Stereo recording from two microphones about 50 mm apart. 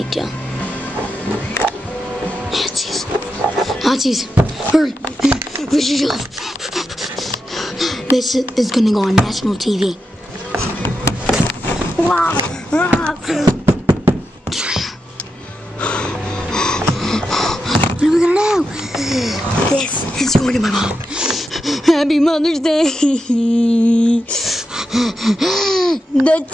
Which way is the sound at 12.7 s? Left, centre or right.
Centre.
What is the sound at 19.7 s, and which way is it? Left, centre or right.
Whispering, centre.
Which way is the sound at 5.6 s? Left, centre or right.
Centre.